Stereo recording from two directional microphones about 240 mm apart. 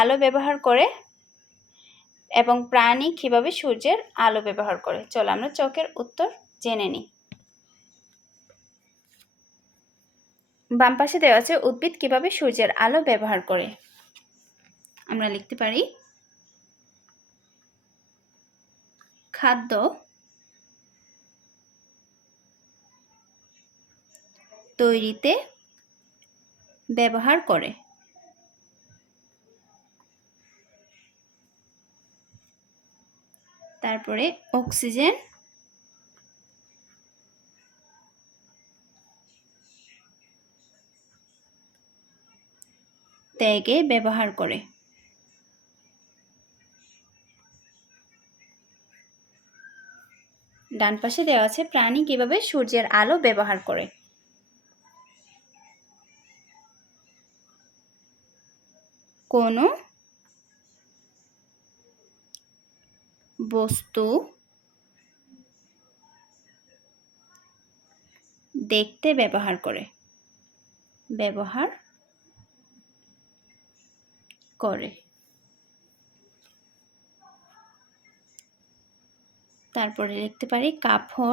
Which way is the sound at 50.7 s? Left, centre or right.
Centre.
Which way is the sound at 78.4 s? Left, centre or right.
Right.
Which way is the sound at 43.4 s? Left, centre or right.
Right.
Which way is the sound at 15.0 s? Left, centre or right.
Right.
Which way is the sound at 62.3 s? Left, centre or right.
Right.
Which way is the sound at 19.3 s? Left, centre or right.
Right.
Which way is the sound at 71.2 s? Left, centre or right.
Right.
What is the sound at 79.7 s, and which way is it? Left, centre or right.
Speech, right.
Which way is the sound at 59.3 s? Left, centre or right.
Right.